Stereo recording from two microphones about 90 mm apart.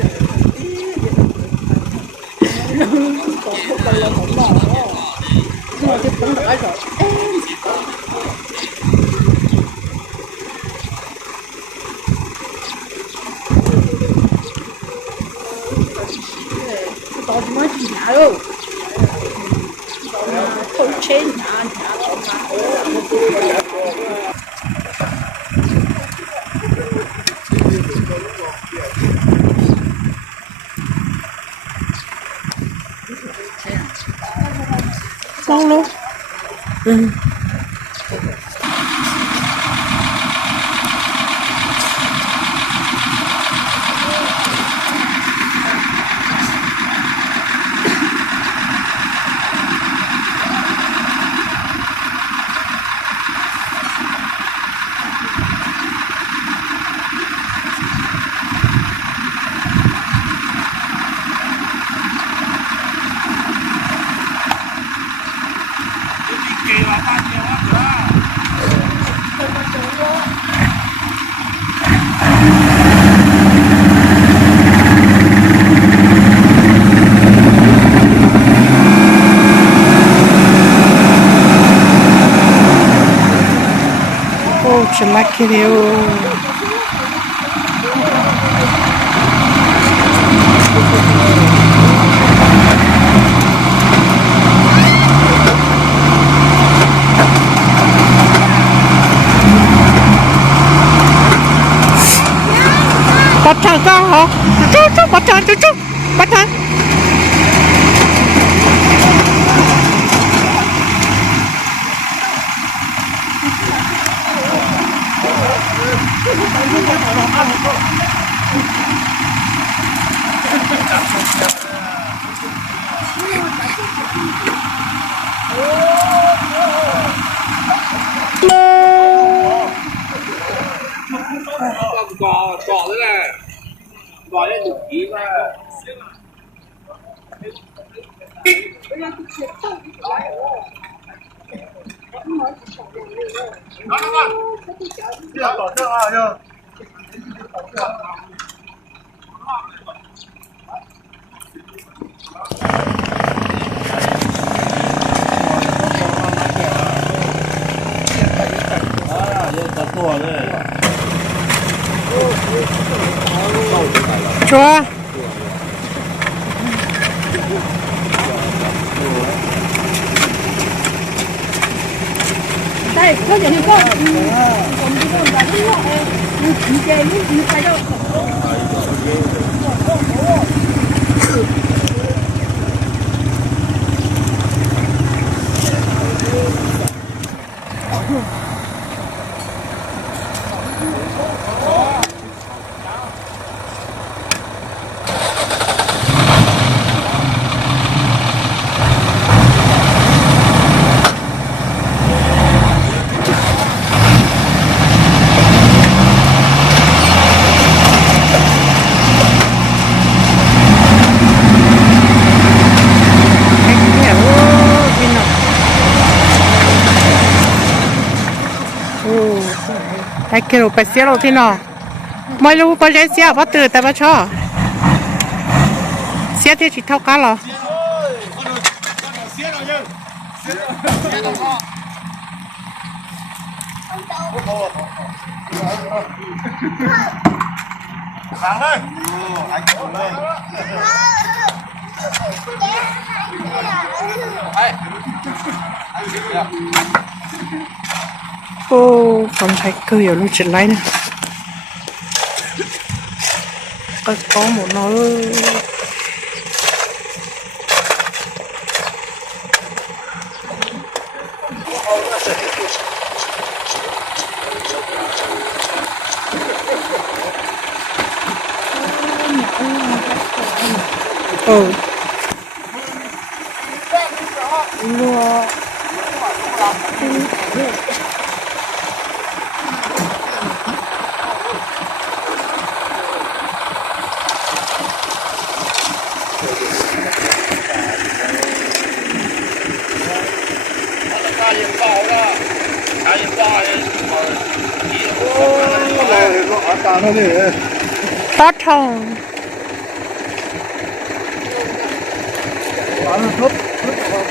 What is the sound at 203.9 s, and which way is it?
Vehicle, 15° right (ahead or behind).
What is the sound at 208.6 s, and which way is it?
Vehicle, 10° right (ahead or behind).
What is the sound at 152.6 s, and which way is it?
Wild animals, 5° left (ahead or behind).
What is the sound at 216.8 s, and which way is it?
Vehicle, centre (ahead or behind).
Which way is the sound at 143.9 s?
25° right (ahead or behind).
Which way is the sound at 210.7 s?
15° right (ahead or behind).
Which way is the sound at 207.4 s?
90° right.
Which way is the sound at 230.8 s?
60° right (ahead or behind).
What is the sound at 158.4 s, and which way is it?
Vehicle, 5° right (ahead or behind).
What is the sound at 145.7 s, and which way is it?
Speech, 5° right (ahead or behind).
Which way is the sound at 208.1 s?
75° right (ahead or behind).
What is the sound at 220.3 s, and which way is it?
Speech, 5° right (ahead or behind).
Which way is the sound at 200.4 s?
10° right (ahead or behind).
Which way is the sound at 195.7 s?
5° right (ahead or behind).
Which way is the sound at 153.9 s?
10° right (ahead or behind).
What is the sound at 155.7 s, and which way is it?
Vehicle, 15° right (ahead or behind).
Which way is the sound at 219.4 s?
10° left (ahead or behind).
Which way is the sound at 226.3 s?
10° right (ahead or behind).